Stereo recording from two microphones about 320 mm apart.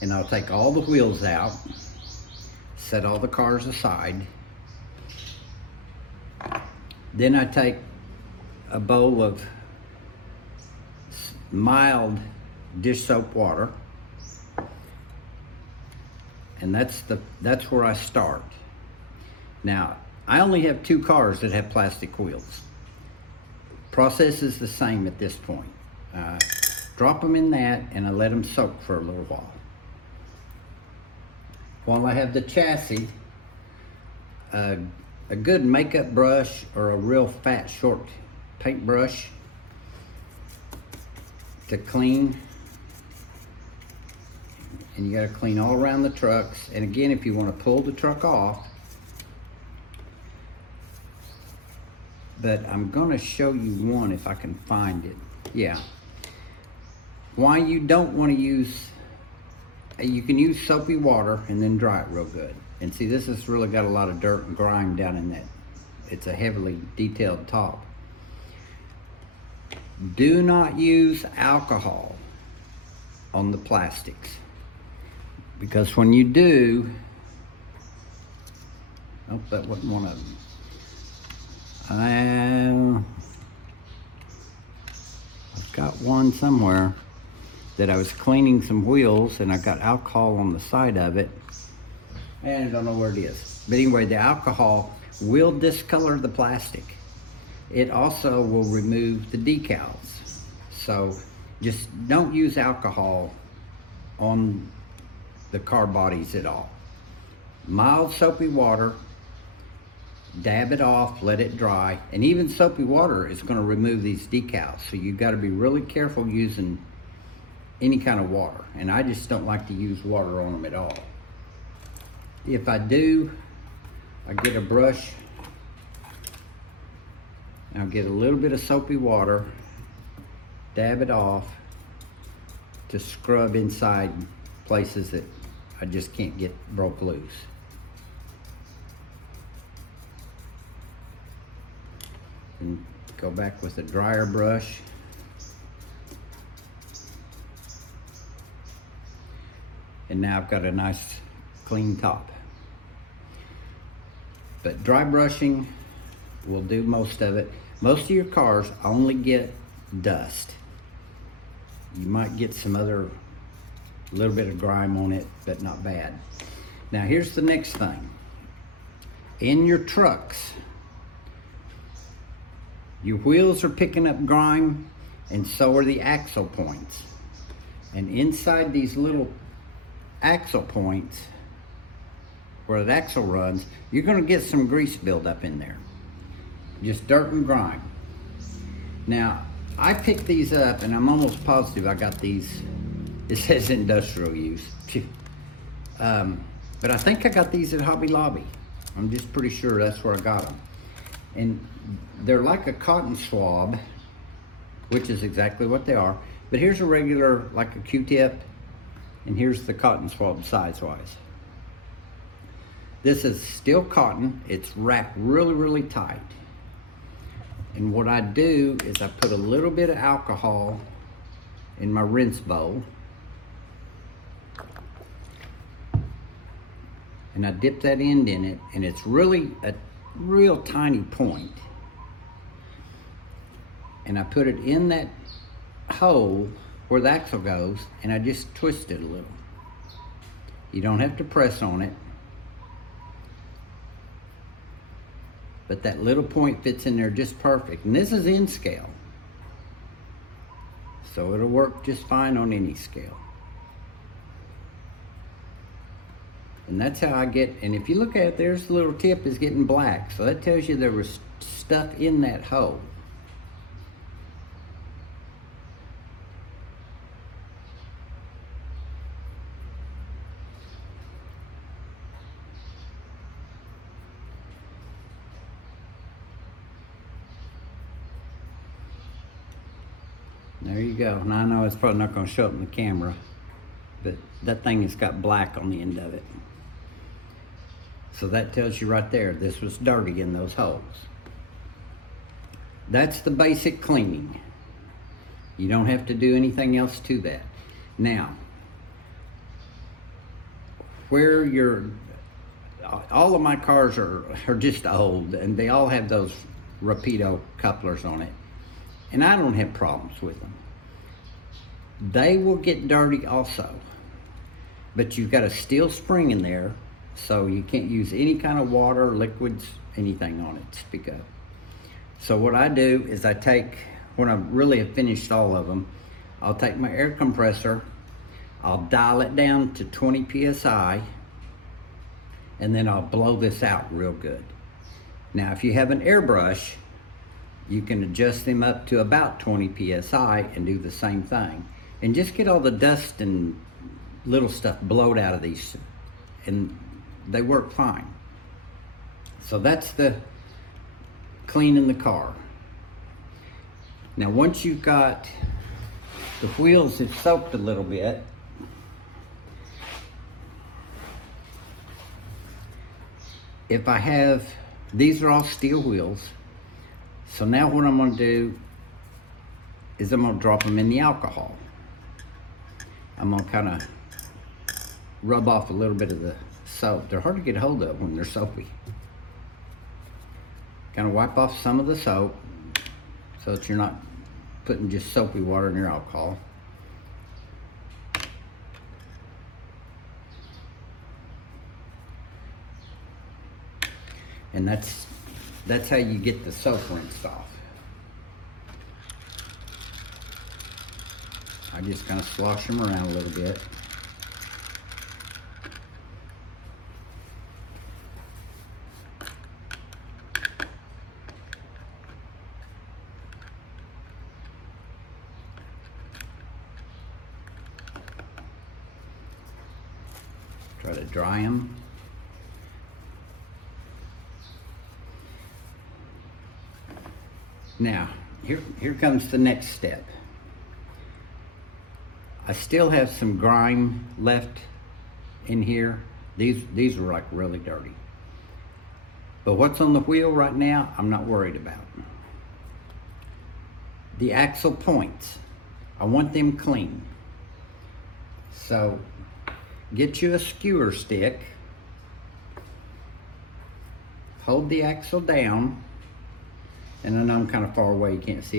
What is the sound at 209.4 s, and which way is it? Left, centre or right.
Speech, left.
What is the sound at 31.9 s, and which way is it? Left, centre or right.
Speech, left.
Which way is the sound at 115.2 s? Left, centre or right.
Left.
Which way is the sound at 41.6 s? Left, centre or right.
Left.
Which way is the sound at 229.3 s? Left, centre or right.
Left.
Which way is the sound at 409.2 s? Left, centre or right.
Centre.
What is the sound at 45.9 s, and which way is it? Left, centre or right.
Speech, left.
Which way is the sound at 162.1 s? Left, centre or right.
Left.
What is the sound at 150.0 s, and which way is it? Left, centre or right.
Speech, left.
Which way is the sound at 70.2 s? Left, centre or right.
Left.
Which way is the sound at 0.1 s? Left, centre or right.
Left.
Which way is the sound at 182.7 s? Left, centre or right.
Left.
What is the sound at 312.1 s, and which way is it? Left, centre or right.
A man's voice, left.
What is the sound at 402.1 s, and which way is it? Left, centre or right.
Speech, left.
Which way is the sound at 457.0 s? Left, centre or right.
Left.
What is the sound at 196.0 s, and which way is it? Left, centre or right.
Speech, left.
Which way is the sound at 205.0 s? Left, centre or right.
Left.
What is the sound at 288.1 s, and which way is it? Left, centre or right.
Speech, left.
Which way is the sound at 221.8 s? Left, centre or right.
Left.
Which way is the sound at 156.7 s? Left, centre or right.
Left.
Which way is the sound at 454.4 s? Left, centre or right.
Left.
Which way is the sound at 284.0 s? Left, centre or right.
Left.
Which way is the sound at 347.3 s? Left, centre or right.
Left.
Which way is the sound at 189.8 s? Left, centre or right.
Left.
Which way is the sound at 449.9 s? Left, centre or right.
Left.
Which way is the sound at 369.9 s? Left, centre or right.
Left.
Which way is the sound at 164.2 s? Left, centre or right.
Left.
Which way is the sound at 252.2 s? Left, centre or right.
Left.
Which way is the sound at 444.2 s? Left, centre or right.
Left.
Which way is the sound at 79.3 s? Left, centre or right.
Left.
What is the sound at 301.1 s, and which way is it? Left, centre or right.
A man's voice, left.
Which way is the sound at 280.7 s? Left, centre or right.
Left.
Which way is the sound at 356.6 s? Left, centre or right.
Left.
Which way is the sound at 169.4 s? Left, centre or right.
Left.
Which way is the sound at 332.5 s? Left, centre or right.
Left.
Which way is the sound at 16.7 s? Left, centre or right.
Left.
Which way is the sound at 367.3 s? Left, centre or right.
Left.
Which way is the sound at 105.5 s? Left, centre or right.
Left.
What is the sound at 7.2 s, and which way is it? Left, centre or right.
Speech, left.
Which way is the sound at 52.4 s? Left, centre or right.
Left.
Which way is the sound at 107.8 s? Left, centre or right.
Left.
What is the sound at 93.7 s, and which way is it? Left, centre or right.
Speech, left.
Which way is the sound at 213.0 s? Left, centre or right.
Left.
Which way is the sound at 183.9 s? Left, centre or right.
Left.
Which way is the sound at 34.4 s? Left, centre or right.
Left.